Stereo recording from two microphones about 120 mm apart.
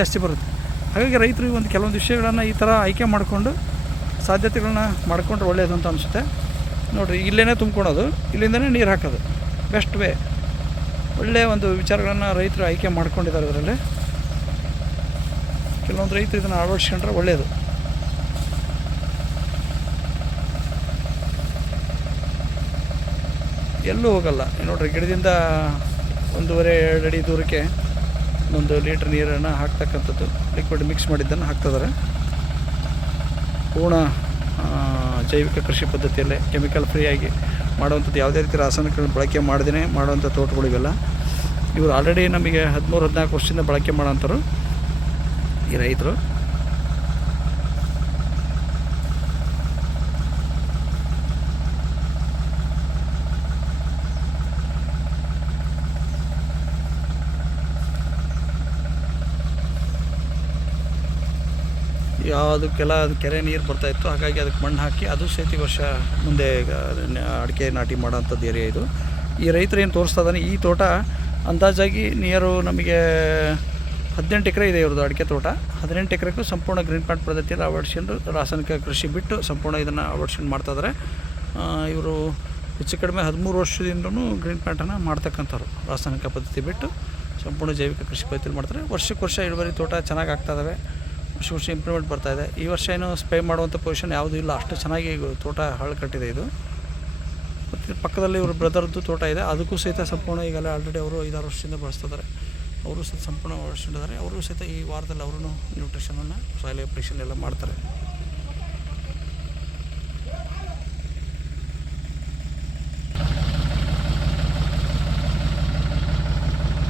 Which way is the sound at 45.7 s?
10° right (ahead or behind).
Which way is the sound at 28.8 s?
Centre (ahead or behind).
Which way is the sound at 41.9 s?
5° right (ahead or behind).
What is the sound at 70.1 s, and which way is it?
Speech, 10° right (ahead or behind).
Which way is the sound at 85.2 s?
10° right (ahead or behind).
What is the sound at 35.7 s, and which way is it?
Speech, 10° right (ahead or behind).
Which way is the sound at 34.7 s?
Centre (ahead or behind).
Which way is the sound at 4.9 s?
Centre (ahead or behind).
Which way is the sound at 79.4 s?
25° left (ahead or behind).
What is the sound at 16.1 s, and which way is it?
Speech, 5° left (ahead or behind).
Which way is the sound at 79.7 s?
10° left (ahead or behind).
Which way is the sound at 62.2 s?
Centre (ahead or behind).